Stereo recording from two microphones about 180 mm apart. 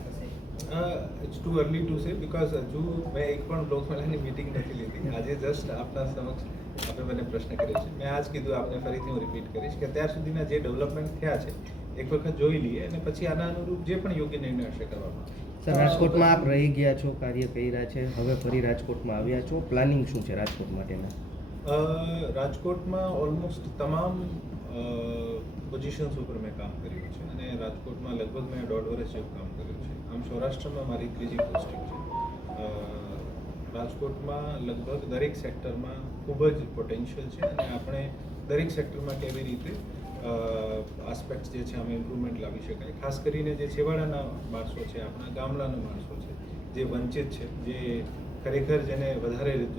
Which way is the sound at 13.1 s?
Centre (ahead or behind).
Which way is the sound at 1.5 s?
Centre (ahead or behind).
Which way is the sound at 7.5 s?
5° right (ahead or behind).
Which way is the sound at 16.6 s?
55° left (ahead or behind).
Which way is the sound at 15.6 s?
55° left (ahead or behind).